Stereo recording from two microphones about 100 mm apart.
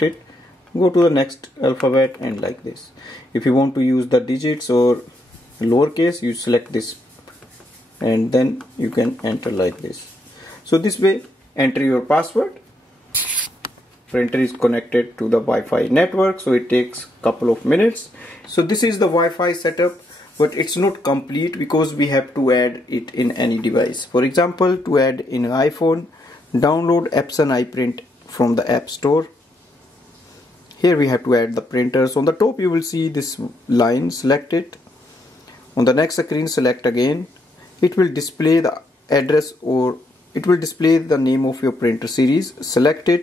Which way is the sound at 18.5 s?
40° left (ahead or behind).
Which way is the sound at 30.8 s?
35° left (ahead or behind).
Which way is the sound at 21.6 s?
45° left (ahead or behind).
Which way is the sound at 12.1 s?
10° left (ahead or behind).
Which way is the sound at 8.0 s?
40° left (ahead or behind).